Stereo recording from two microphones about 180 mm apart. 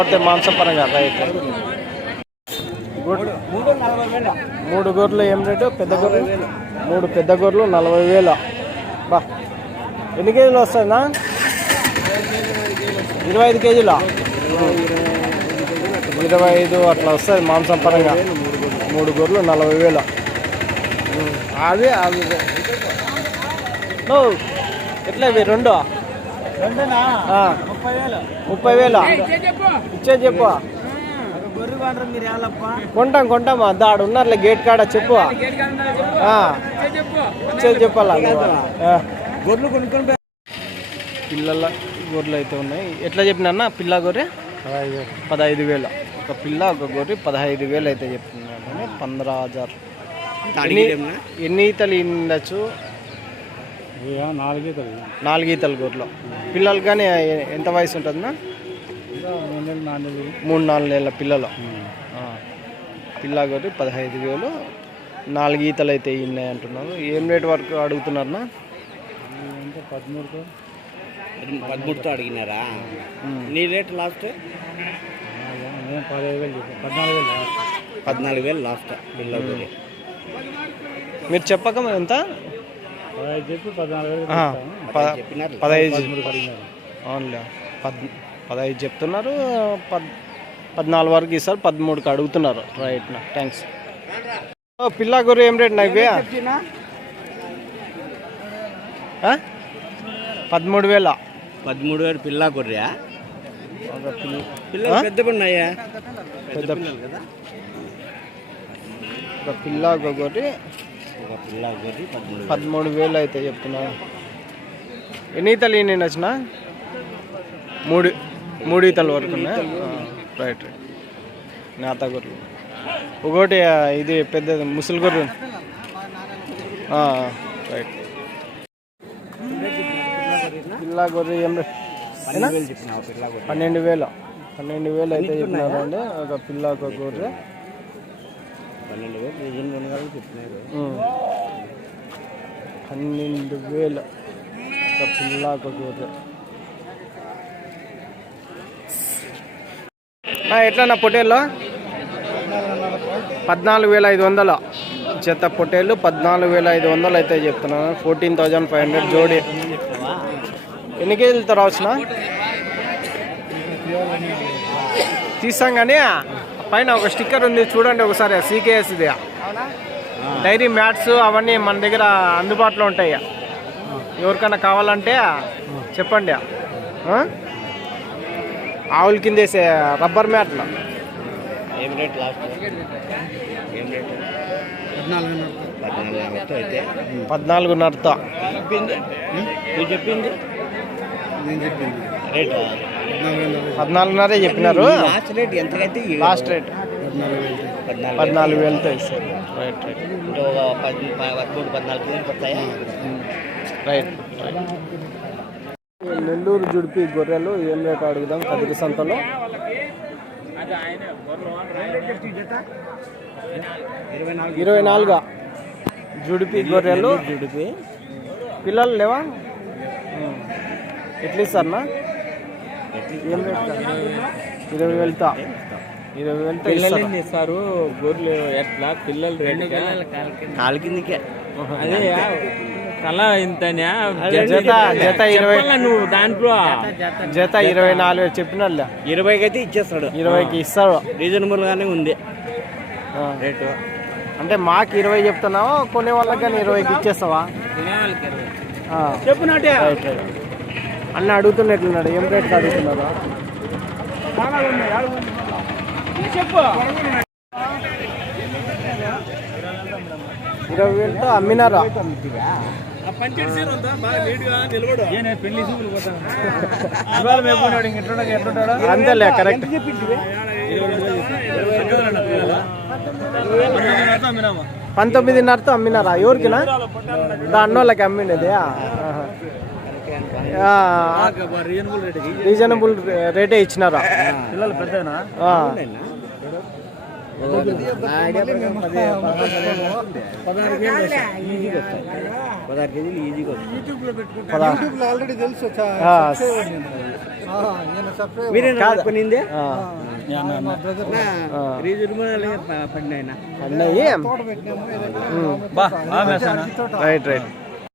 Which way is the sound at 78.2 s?
60° right (ahead or behind).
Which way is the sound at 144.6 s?
65° right (ahead or behind).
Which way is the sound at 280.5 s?
Centre (ahead or behind).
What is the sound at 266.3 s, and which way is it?
Speech, 60° left (ahead or behind).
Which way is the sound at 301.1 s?
70° left (ahead or behind).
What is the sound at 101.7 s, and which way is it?
A man's voice, 55° right (ahead or behind).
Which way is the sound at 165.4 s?
10° right (ahead or behind).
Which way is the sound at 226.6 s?
20° left (ahead or behind).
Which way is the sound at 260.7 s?
15° left (ahead or behind).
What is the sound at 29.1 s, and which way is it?
Speech, 75° right (ahead or behind).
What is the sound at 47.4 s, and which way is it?
A man's voice, 5° right (ahead or behind).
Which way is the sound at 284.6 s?
10° left (ahead or behind).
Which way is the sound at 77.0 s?
40° left (ahead or behind).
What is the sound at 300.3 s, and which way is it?
Speech, 35° left (ahead or behind).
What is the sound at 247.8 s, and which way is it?
Sheep, 65° right (ahead or behind).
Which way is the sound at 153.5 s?
5° right (ahead or behind).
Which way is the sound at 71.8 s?
50° right (ahead or behind).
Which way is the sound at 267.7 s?
10° left (ahead or behind).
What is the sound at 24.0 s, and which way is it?
Speech, 5° right (ahead or behind).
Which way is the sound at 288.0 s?
55° left (ahead or behind).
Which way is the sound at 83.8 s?
45° left (ahead or behind).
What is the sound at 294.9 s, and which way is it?
Speech, 45° right (ahead or behind).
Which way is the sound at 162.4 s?
70° right (ahead or behind).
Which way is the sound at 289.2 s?
60° left (ahead or behind).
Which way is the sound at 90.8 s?
5° right (ahead or behind).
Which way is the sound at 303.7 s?
25° left (ahead or behind).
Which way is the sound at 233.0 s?
35° left (ahead or behind).